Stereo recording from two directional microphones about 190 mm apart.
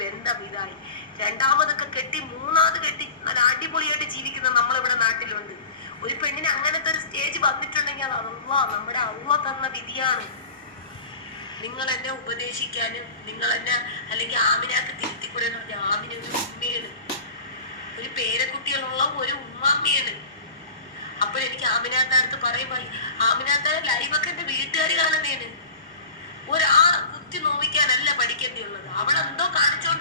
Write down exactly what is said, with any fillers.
ബന്ധമിതായി രണ്ടാമതൊക്കെ കെട്ടി മൂന്നാമത് കെട്ടി നല്ല അടിപൊളിയായിട്ട് ജീവിക്കുന്ന നമ്മളിവിടെ നാട്ടിലുണ്ട്. ഒരു പെണ്ണിന് അങ്ങനത്തെ ഒരു സ്റ്റേജ് വന്നിട്ടുണ്ടെങ്കിൽ അത് അള്ളാ നമ്മുടെ അള്ളാ തന്ന വിധിയാണ്. നിങ്ങൾ എന്നെ ഉപദേശിക്കാനും നിങ്ങൾ എന്നെ അല്ലെങ്കിൽ ആമിനാക്ക് തിരുത്തിക്കൂടെന്ന് പറഞ്ഞാൽ ആമിന ഒരു ഉമ്മയാണ്, ഒരു പേരക്കുട്ടികളുള്ള ഒരു ഉമ്മാമ്മയാണ്. അപ്പോഴെനിക്ക് ആമിനാത്തടുത്ത് പറയുമ്പോൾ ആമിനാത്ത ലൈവൊക്കെ എന്റെ വീട്ടുകാർ കാണുന്നേന് ഒരാളെ കുത്തി നോവിക്കാനല്ല പഠിക്കേണ്ടിയുള്ളത്. അവളെന്തോ കാണിച്ചോണ്ട്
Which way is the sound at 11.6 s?
25° left (ahead or behind).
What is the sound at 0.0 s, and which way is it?
A woman's voice, 25° left (ahead or behind).